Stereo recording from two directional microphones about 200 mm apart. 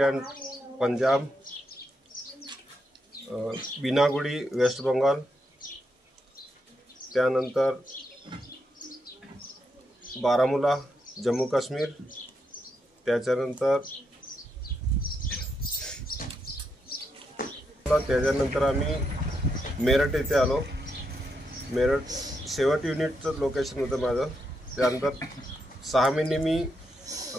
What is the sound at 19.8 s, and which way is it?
Speech, centre (ahead or behind).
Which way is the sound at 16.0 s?
50° left (ahead or behind).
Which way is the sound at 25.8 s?
Centre (ahead or behind).